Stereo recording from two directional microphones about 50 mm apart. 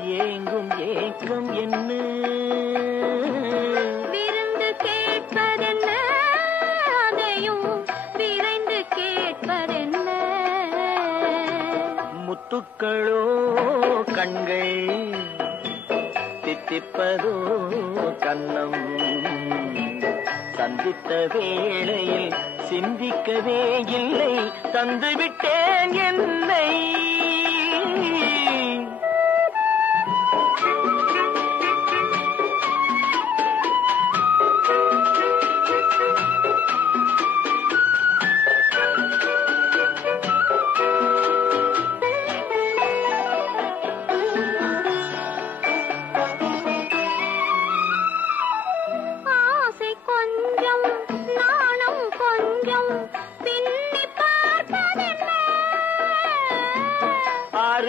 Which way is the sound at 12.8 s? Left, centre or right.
Right.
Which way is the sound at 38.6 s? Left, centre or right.
Right.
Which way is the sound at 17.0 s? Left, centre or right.
Right.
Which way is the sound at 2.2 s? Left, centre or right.
Right.